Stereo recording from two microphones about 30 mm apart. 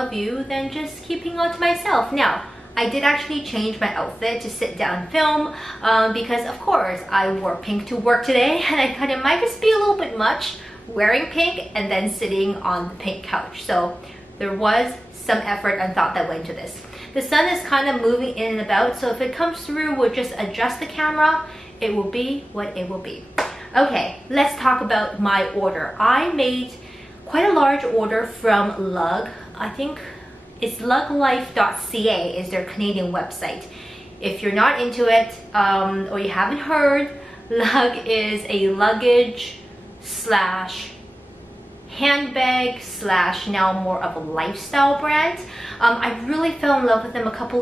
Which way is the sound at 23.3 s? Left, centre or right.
Centre.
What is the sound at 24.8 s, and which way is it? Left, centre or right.
A woman's voice, centre.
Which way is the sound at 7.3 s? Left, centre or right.
Centre.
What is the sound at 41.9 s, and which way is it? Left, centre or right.
A woman's voice, centre.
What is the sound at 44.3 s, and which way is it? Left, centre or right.
A woman's voice, centre.